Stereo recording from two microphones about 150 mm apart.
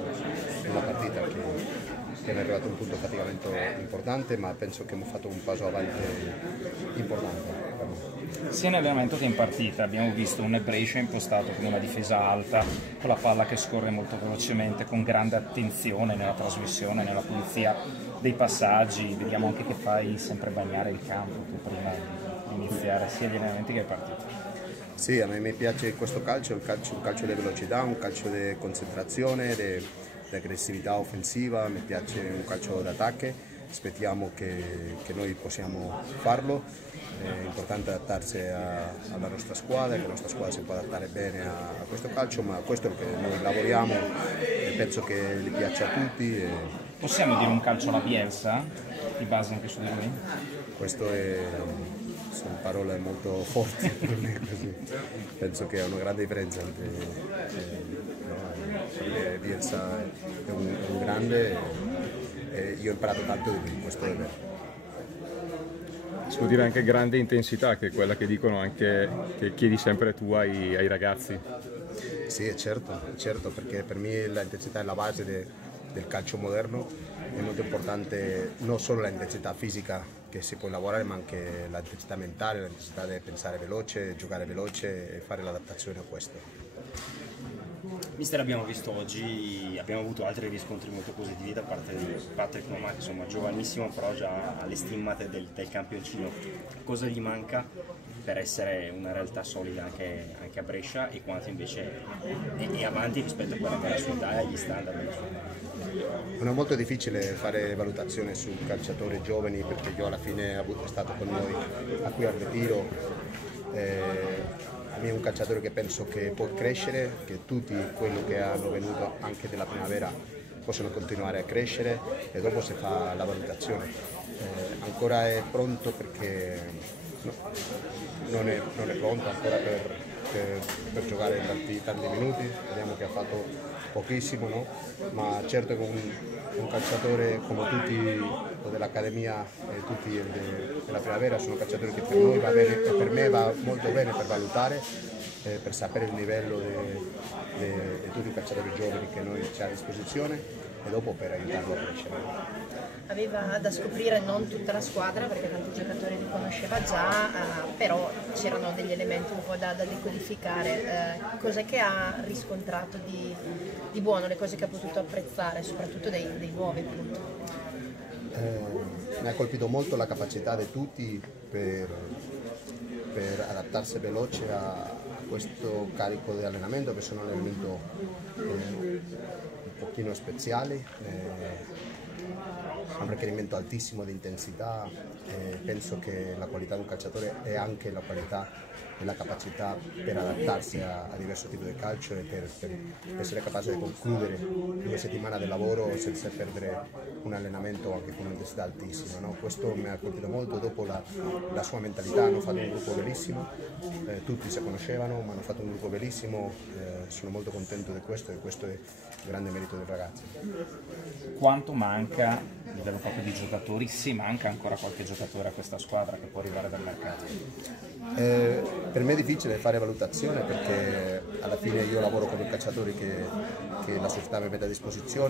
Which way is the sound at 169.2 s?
25° right (ahead or behind).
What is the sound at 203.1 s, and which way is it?
Speech, 20° right (ahead or behind).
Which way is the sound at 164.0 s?
5° left (ahead or behind).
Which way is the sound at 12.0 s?
60° right (ahead or behind).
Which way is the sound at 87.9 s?
70° left (ahead or behind).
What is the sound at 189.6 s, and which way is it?
Speech, 20° right (ahead or behind).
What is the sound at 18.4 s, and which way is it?
A man's voice, 55° right (ahead or behind).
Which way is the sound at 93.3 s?
60° left (ahead or behind).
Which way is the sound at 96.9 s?
60° left (ahead or behind).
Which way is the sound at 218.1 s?
25° right (ahead or behind).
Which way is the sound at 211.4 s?
40° right (ahead or behind).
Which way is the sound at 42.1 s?
15° right (ahead or behind).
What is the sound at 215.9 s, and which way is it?
Speech, 40° right (ahead or behind).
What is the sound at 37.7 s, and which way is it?
Speech, 20° right (ahead or behind).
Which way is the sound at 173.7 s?
25° right (ahead or behind).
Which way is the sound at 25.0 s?
15° right (ahead or behind).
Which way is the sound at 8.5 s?
45° right (ahead or behind).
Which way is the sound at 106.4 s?
5° right (ahead or behind).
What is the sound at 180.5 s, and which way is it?
Speech, 20° right (ahead or behind).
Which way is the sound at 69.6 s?
90° left.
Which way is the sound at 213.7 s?
65° right (ahead or behind).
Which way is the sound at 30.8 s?
15° right (ahead or behind).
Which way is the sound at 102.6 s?
65° left (ahead or behind).